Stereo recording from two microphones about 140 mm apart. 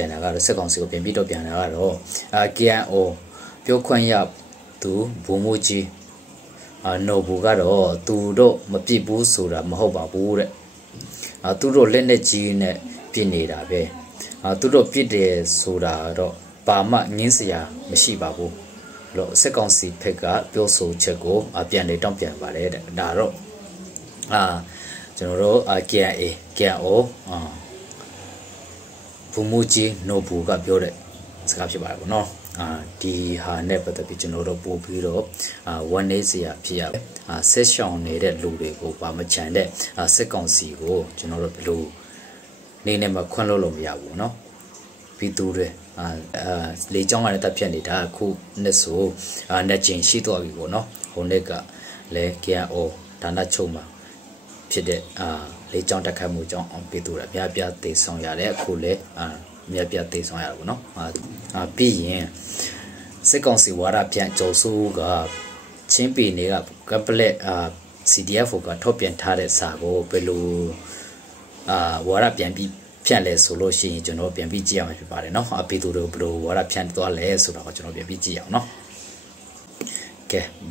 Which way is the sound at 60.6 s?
15° left (ahead or behind).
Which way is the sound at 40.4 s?
15° left (ahead or behind).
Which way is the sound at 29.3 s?
20° left (ahead or behind).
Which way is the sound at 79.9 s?
15° left (ahead or behind).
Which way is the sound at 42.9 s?
15° left (ahead or behind).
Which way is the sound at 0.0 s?
15° left (ahead or behind).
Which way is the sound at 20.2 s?
20° left (ahead or behind).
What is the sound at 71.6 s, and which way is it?
Speech, 15° left (ahead or behind).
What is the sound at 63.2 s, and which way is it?
Speech, 15° left (ahead or behind).